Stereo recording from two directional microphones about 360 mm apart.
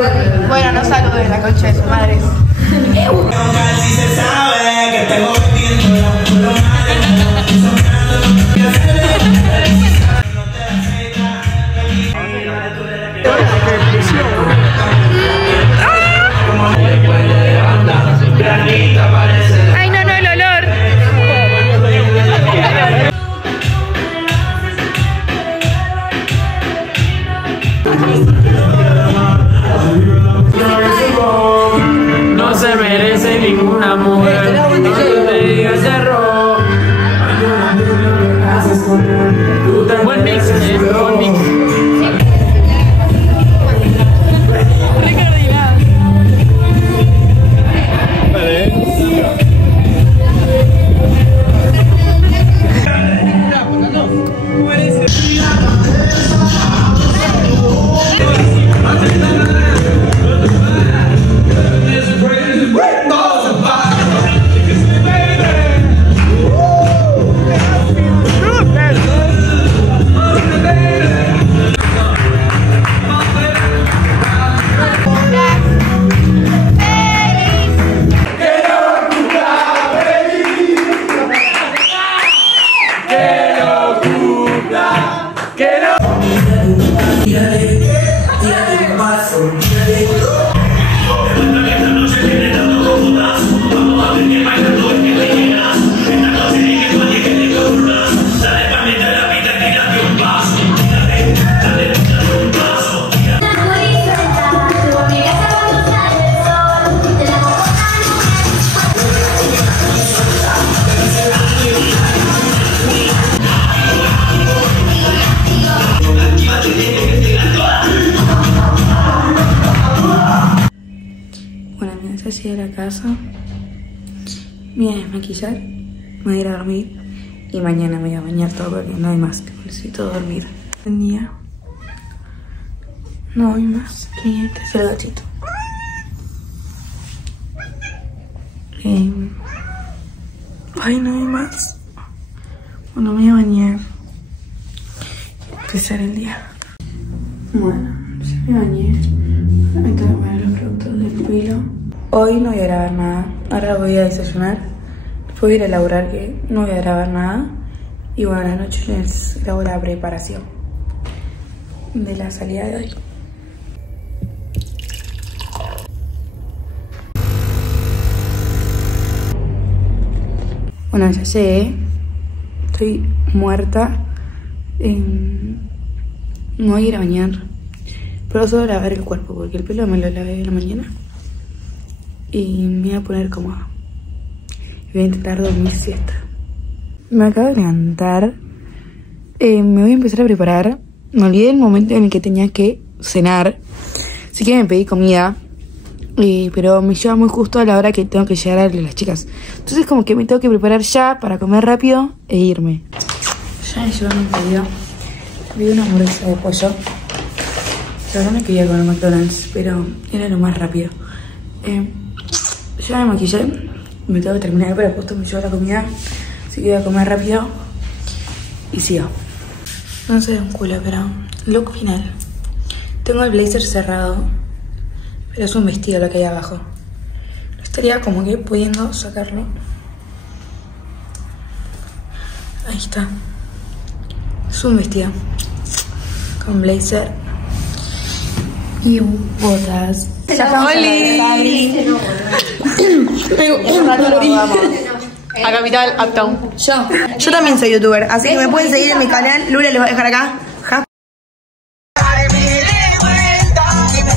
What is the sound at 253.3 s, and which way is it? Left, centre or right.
Music, left.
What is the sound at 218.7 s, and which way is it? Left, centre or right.
Speech, centre.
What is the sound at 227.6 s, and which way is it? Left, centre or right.
A woman's voice, centre.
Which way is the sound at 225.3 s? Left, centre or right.
Centre.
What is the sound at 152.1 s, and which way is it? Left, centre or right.
A woman's voice, centre.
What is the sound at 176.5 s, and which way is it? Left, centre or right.
A woman's voice, centre.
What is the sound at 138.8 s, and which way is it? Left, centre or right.
A woman's voice, centre.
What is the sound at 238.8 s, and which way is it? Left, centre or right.
A woman's voice, centre.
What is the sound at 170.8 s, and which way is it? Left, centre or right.
A woman's voice, centre.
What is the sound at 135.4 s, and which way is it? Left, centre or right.
Cat, centre.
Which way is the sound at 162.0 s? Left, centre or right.
Centre.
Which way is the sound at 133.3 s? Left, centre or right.
Centre.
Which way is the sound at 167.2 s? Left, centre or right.
Centre.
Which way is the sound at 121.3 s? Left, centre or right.
Centre.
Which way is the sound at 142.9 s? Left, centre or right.
Centre.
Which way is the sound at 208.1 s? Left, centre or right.
Centre.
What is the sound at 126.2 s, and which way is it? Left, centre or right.
A woman's voice, centre.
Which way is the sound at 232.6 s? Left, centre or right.
Centre.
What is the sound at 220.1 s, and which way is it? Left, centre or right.
A woman's voice, centre.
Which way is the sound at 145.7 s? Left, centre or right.
Centre.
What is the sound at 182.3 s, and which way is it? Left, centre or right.
A woman's voice, centre.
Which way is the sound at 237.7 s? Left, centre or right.
Centre.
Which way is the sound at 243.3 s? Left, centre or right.
Centre.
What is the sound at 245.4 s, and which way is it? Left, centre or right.
A woman's voice, centre.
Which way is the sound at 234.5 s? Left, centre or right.
Centre.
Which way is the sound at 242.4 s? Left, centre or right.
Centre.